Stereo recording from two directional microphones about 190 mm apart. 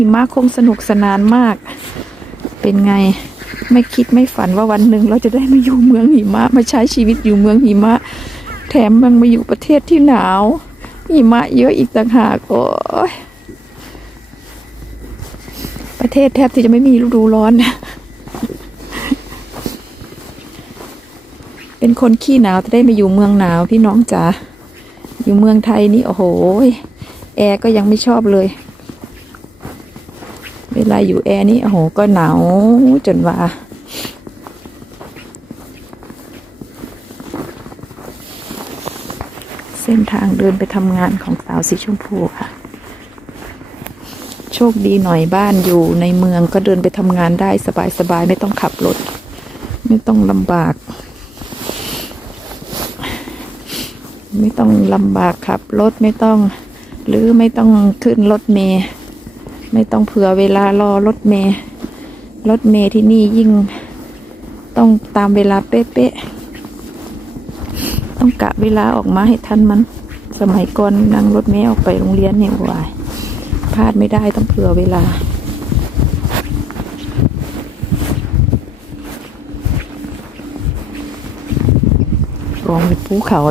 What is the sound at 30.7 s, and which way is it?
Speech, 5° right (ahead or behind).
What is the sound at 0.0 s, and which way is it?
Speech, 5° left (ahead or behind).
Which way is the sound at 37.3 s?
15° right (ahead or behind).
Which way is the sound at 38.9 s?
35° right (ahead or behind).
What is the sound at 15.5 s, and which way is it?
Speech, 10° right (ahead or behind).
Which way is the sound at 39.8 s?
5° left (ahead or behind).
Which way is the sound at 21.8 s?
Centre (ahead or behind).